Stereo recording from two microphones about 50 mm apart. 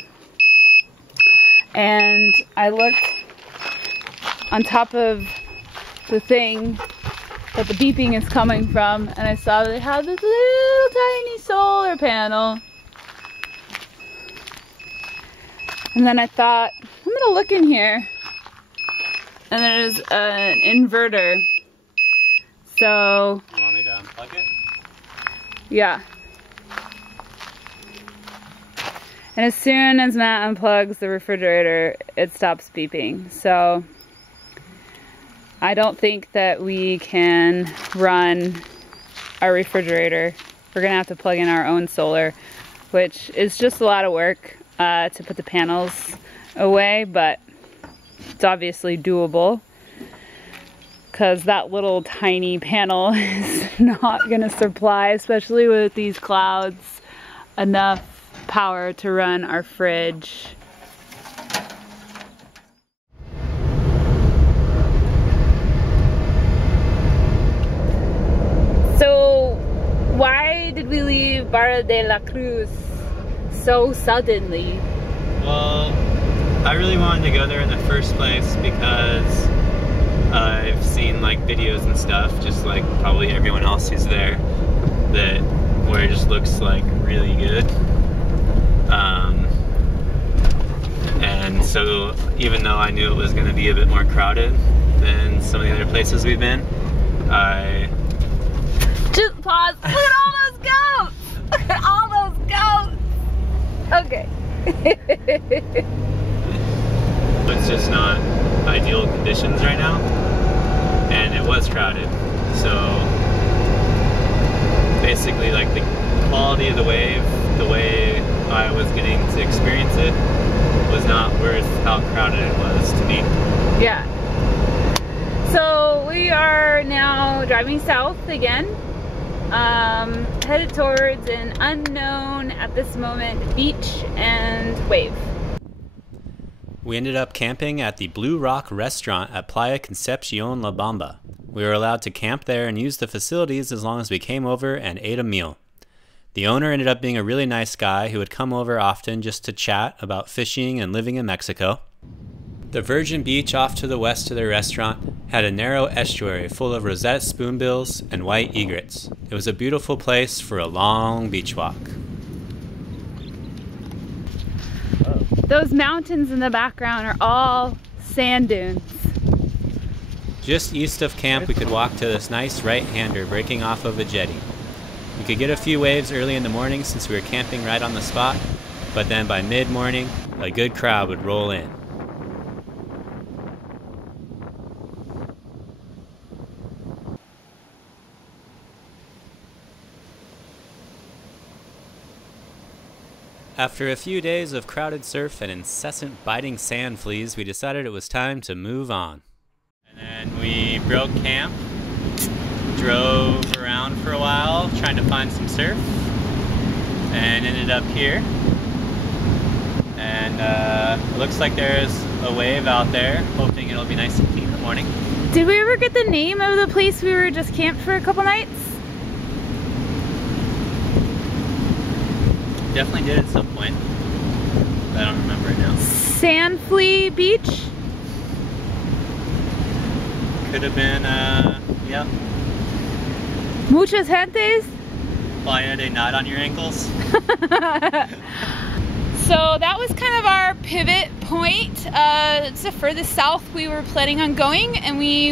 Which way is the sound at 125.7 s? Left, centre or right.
Left.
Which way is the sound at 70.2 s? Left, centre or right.
Left.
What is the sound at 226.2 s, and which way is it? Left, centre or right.
Speech, centre.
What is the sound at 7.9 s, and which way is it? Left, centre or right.
Speech, left.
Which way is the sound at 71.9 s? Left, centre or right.
Left.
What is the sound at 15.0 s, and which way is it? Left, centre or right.
Vehicle, centre.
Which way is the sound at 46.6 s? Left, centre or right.
Left.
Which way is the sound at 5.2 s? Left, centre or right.
Centre.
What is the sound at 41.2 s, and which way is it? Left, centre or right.
Speech, centre.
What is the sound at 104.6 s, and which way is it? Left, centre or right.
Vehicle, left.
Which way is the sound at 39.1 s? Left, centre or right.
Centre.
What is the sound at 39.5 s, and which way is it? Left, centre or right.
Speech, centre.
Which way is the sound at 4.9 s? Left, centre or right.
Left.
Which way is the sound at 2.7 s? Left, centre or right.
Centre.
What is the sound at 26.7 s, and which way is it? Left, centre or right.
Walk, centre.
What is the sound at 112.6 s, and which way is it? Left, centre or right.
Vehicle, right.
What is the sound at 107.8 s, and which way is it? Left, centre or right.
Speech, centre.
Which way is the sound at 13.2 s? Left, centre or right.
Centre.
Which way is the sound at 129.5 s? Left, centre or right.
Left.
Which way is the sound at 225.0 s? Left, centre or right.
Centre.